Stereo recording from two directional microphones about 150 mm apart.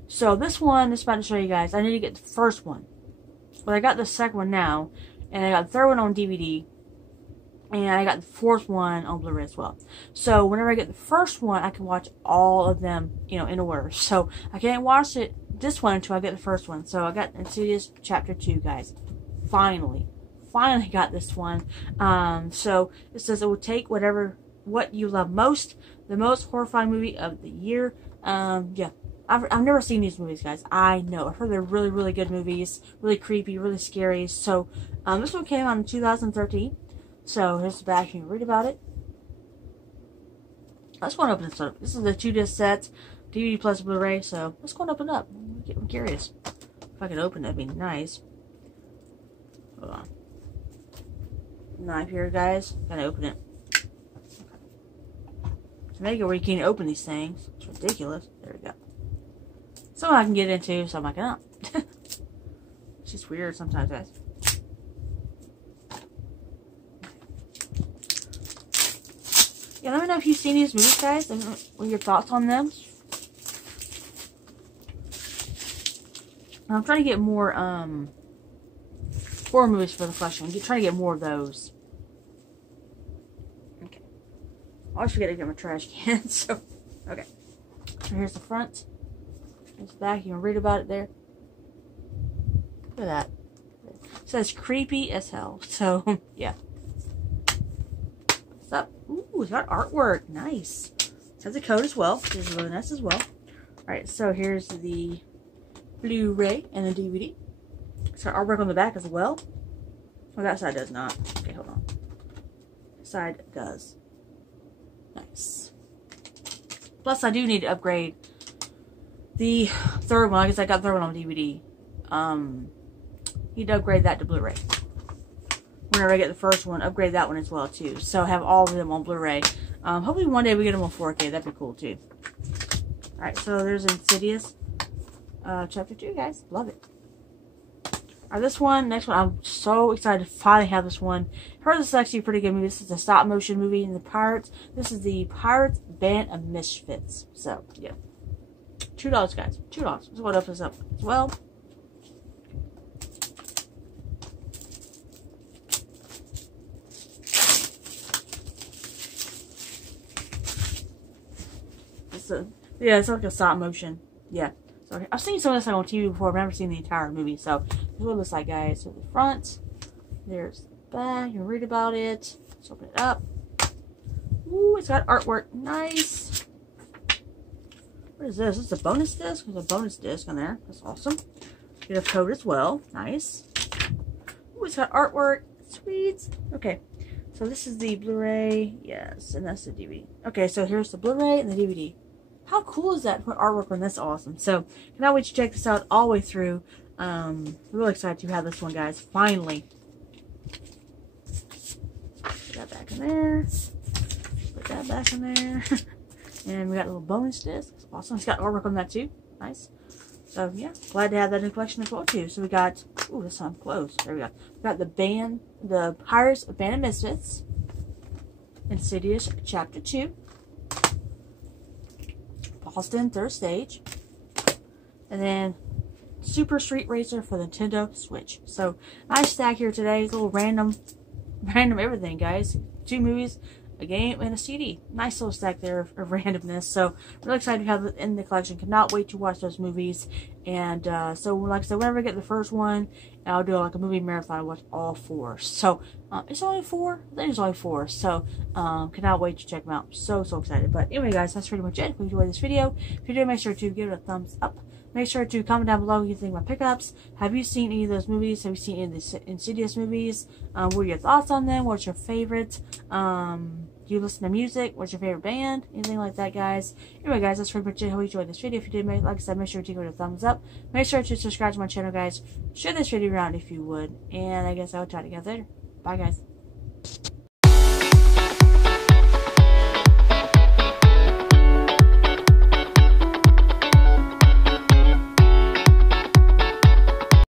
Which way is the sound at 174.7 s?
10° right (ahead or behind).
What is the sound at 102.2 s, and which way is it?
Speech, 20° left (ahead or behind).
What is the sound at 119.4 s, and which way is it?
Speech, 10° right (ahead or behind).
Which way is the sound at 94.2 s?
5° right (ahead or behind).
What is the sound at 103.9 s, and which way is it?
Speech, 5° right (ahead or behind).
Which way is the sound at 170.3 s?
Centre (ahead or behind).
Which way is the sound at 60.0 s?
15° right (ahead or behind).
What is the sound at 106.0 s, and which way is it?
A woman's voice, 15° right (ahead or behind).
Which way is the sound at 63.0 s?
10° right (ahead or behind).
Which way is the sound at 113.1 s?
5° right (ahead or behind).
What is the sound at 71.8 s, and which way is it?
Speech, 5° right (ahead or behind).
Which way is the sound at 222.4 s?
15° right (ahead or behind).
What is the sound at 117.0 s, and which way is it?
Speech, centre (ahead or behind).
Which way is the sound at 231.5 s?
5° right (ahead or behind).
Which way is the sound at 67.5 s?
5° left (ahead or behind).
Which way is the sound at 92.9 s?
Centre (ahead or behind).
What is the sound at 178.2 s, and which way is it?
Speech, 10° right (ahead or behind).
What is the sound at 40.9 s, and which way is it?
A woman's voice, 5° right (ahead or behind).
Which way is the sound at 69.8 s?
10° right (ahead or behind).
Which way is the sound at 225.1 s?
5° right (ahead or behind).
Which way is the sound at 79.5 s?
5° right (ahead or behind).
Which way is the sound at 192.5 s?
25° right (ahead or behind).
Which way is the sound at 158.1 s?
Centre (ahead or behind).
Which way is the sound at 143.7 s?
10° right (ahead or behind).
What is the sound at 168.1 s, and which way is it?
Speech, 20° right (ahead or behind).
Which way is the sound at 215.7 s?
10° right (ahead or behind).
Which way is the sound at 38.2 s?
25° right (ahead or behind).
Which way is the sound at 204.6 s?
10° left (ahead or behind).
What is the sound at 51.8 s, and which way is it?
A woman's voice, 5° left (ahead or behind).